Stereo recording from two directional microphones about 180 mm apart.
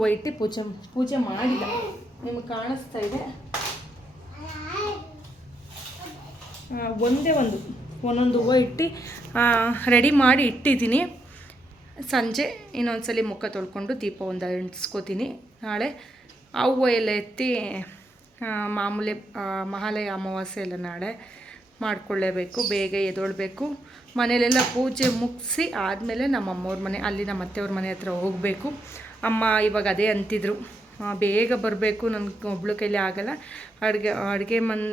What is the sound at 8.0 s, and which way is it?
A woman's voice, 35° left (ahead or behind).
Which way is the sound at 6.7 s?
60° left (ahead or behind).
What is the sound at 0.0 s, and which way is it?
Speech, 10° left (ahead or behind).